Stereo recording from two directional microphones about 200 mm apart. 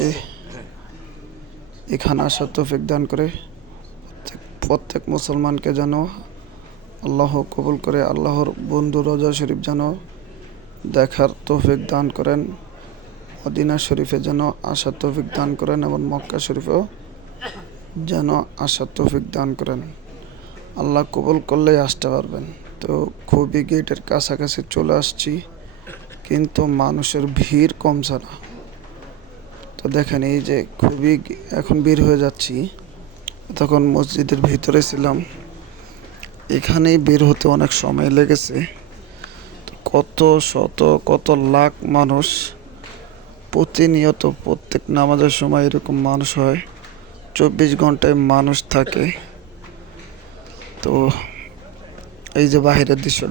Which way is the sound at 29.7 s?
50° right (ahead or behind).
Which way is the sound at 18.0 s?
50° right (ahead or behind).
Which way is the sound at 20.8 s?
50° right (ahead or behind).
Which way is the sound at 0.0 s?
50° right (ahead or behind).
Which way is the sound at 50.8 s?
55° right (ahead or behind).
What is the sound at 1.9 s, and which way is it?
Speech, 50° right (ahead or behind).